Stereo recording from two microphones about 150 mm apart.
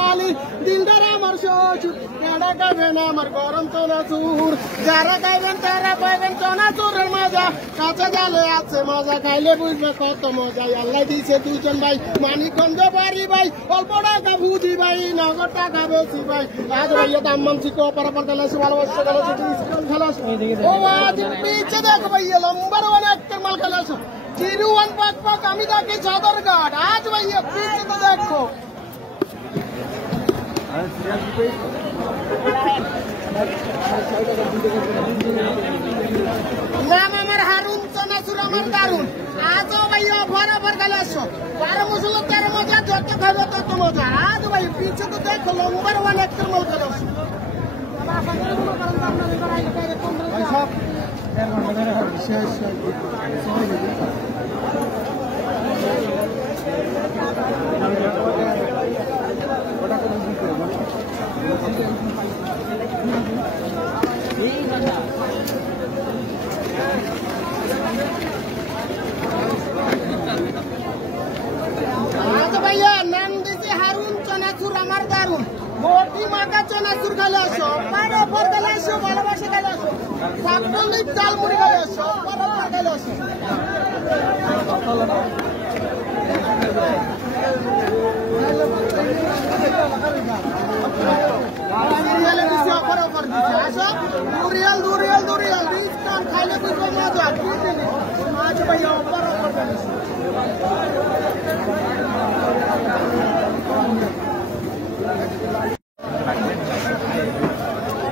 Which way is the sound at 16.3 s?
25° right (ahead or behind).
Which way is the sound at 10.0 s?
50° right (ahead or behind).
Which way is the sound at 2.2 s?
40° right (ahead or behind).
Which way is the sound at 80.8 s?
25° right (ahead or behind).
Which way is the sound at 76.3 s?
20° right (ahead or behind).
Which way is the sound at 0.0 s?
45° right (ahead or behind).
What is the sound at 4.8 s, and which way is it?
Speech, 20° right (ahead or behind).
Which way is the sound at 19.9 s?
30° right (ahead or behind).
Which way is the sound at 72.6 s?
30° right (ahead or behind).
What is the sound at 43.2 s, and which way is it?
Vehicle, 20° right (ahead or behind).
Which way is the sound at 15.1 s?
35° right (ahead or behind).